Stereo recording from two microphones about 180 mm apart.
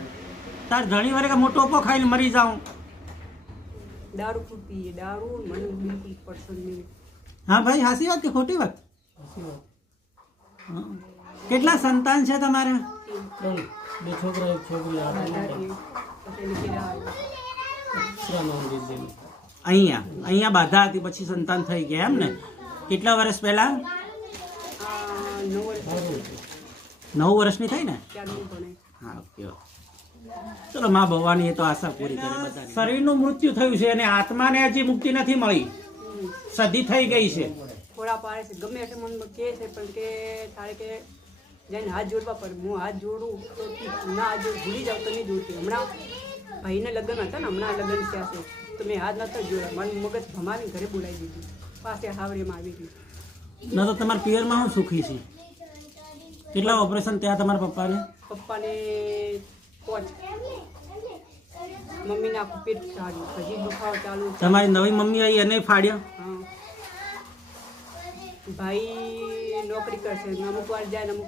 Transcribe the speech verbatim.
તાર ઘણી વાર કે હું ટોપો ખાઈને મરી જાઉં. દારૂ ખૂબ પીએ, દારૂ મને બિલકુલ પસંદ નહીં. હા ભાઈ, હાસી વાત કે ખોટી વાત? હાસી વાત. હા. કેટલા સંતાન છે તમારે? બે છોકરા એક છોકરી. અહીંયા અહીંયા બાધા હતી પછી સંતાન થઈ ગયા એમ ને? કેટલા વર્ષ પહેલા? નવ વર્ષની થઈ ને? હા ઓકે. ચલો મા ભવાની એ તો આશા પૂરી કરે. બધા શરીરનું મૃત્યુ થયું છે અને આત્માને હજી મુક્તિ નથી મળી, સદી થઈ ગઈ છે. થોડા પાડે છે ગમે એટલે મનમાં કે છે પણ કે તારે કે જઈને હાથ જોડવા પડે. હું હાથ જોડું તો ના હાથ જોડ ભૂલી જાઉં તો નહીં જોડતી. હમણાં ભાઈને લગ્ન હતા ને, હમણાં લગ્ન થયા છે તો મેં હાથ નતો જોડ્યા. મારું મગજ ભમાવીને ઘરે બોલાવી દીધું, પાસે હાવરેમાં આવી ગઈ. ના તો તમારા પિયરમાં હું સુખી છે? કેટલા ઓપરેશન થયા તમારા પપ્પાને? પપ્પાને પાંચ. મમ્મીને આખું પેટ ચાલ્યું, હજી દુખાવો ચાલુ. તમારી નવી મમ્મી આવી એને ફાડ્યા? હા. ભાઈ નોકરી કરશે, અમુક વાર જાય ને અમુક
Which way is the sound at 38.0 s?
Centre (ahead or behind).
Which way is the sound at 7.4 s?
20° left (ahead or behind).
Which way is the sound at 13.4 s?
50° left (ahead or behind).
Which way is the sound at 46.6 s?
Centre (ahead or behind).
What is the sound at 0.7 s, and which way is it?
Speech, 10° left (ahead or behind).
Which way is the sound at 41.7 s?
Centre (ahead or behind).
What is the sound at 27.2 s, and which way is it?
Speech, 15° left (ahead or behind).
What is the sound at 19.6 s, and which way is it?
Speech, 15° left (ahead or behind).